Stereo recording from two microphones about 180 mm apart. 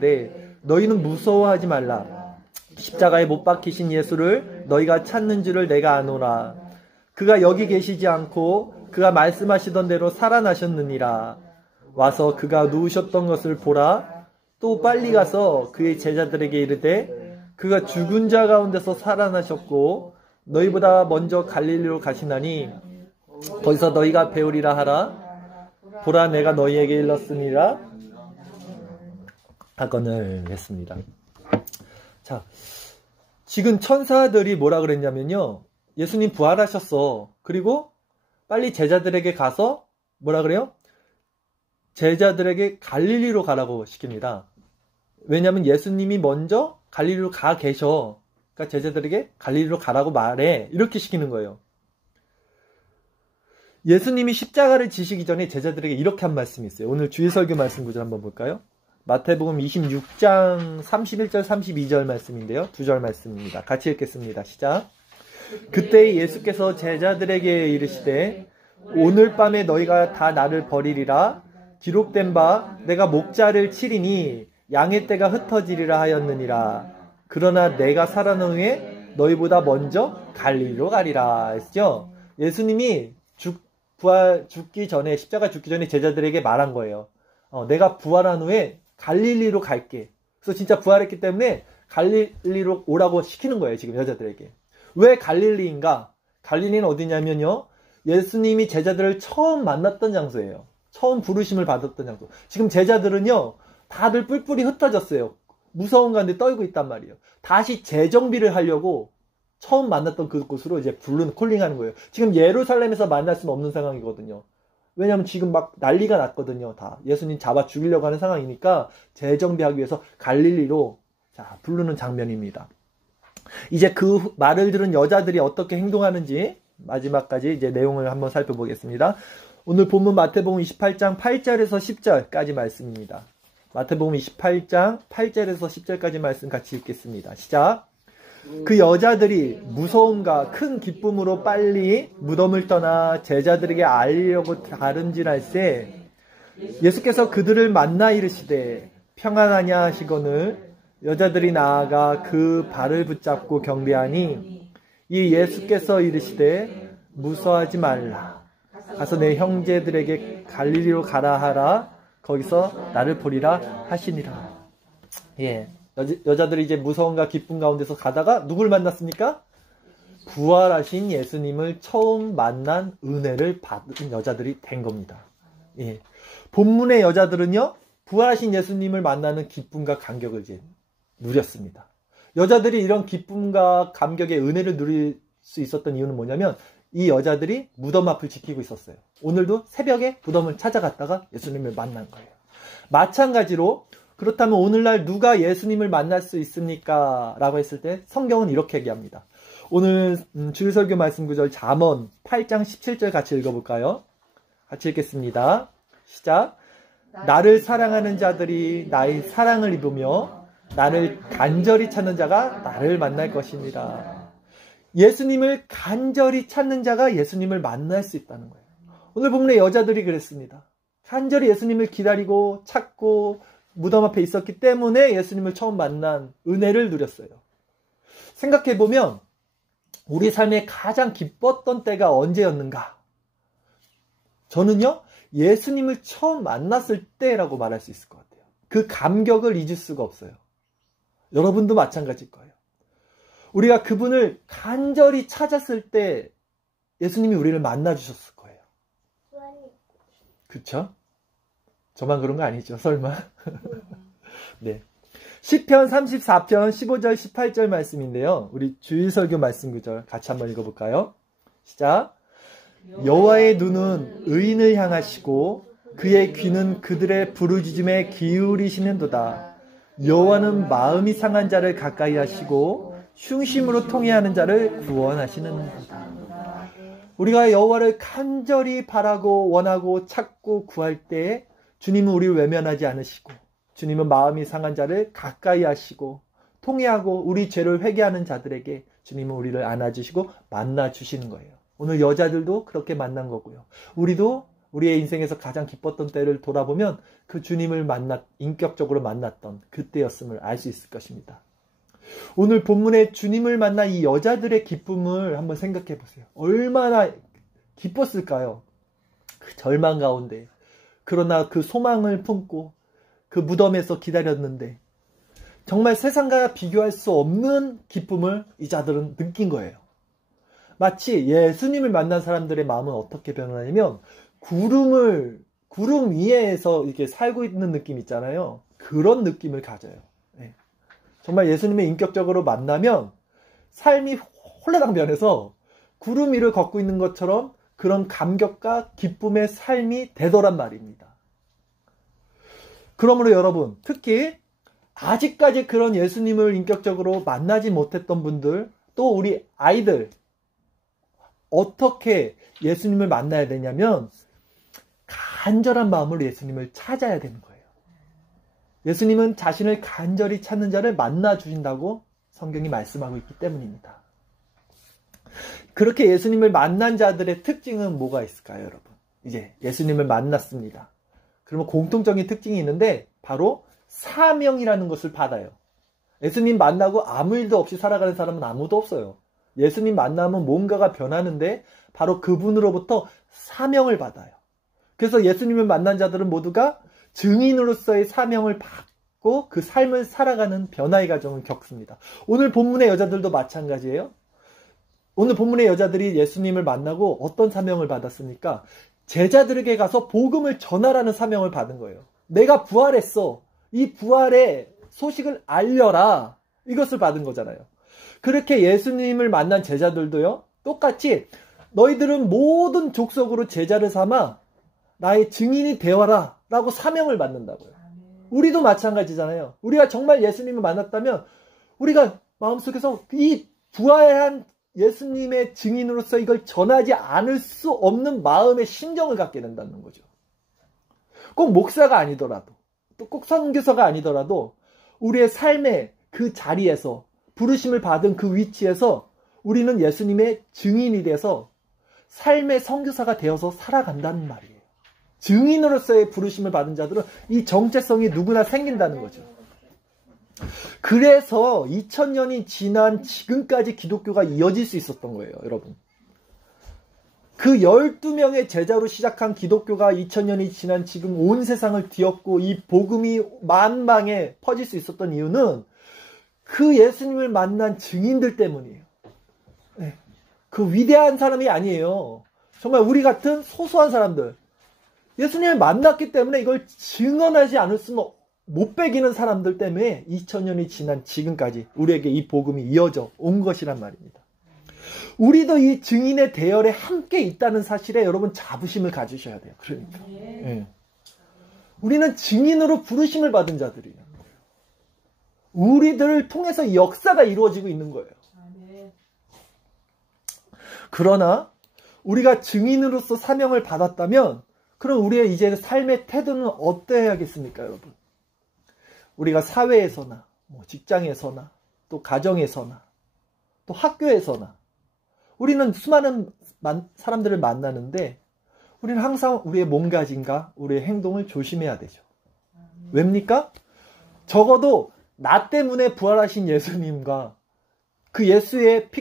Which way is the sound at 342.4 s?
20° left (ahead or behind).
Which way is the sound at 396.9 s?
15° left (ahead or behind).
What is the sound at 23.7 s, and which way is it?
A man's voice, 15° left (ahead or behind).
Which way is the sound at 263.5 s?
30° left (ahead or behind).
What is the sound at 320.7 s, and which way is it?
Speech, 15° left (ahead or behind).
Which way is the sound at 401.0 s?
25° left (ahead or behind).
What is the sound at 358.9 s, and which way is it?
Speech, 15° left (ahead or behind).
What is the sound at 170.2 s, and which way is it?
Speech, 15° left (ahead or behind).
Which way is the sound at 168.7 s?
20° left (ahead or behind).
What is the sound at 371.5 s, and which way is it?
Speech, 15° left (ahead or behind).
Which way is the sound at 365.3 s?
15° left (ahead or behind).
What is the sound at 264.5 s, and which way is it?
Speech, 10° left (ahead or behind).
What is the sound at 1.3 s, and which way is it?
Speech, 25° left (ahead or behind).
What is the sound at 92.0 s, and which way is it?
A man's voice, 15° left (ahead or behind).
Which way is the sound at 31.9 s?
20° left (ahead or behind).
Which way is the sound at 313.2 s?
15° left (ahead or behind).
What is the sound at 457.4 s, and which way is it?
Speech, 15° left (ahead or behind).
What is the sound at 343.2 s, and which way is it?
Speech, 15° left (ahead or behind).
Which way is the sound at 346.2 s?
15° left (ahead or behind).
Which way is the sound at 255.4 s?
15° left (ahead or behind).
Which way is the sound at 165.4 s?
25° left (ahead or behind).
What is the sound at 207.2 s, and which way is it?
Speech, 20° left (ahead or behind).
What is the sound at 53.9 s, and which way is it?
Speech, 10° left (ahead or behind).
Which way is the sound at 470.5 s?
15° left (ahead or behind).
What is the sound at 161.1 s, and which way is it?
Speech, 15° left (ahead or behind).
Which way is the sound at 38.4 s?
20° left (ahead or behind).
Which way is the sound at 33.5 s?
20° left (ahead or behind).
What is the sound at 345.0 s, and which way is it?
Speech, 25° left (ahead or behind).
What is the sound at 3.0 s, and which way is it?
Speech, 15° left (ahead or behind).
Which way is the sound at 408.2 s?
15° left (ahead or behind).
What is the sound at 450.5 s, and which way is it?
Speech, 15° left (ahead or behind).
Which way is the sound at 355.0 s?
20° left (ahead or behind).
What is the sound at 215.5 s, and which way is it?
Speech, 20° left (ahead or behind).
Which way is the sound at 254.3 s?
30° left (ahead or behind).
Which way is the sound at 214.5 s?
20° left (ahead or behind).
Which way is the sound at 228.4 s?
15° left (ahead or behind).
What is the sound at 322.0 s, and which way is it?
Speech, 15° left (ahead or behind).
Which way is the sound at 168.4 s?
35° left (ahead or behind).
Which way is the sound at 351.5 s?
20° left (ahead or behind).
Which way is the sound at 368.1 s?
25° left (ahead or behind).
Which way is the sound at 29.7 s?
20° left (ahead or behind).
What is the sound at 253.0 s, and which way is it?
Speech, 15° left (ahead or behind).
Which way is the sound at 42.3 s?
20° left (ahead or behind).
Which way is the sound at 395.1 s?
15° left (ahead or behind).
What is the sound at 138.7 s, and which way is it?
A man's voice, 10° left (ahead or behind).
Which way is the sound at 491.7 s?
15° left (ahead or behind).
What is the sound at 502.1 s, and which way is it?
Speech, 15° left (ahead or behind).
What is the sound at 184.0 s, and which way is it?
Speech, 20° left (ahead or behind).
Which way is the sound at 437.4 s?
15° left (ahead or behind).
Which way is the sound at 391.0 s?
15° left (ahead or behind).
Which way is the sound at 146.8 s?
15° left (ahead or behind).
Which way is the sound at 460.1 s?
25° left (ahead or behind).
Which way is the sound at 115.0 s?
20° left (ahead or behind).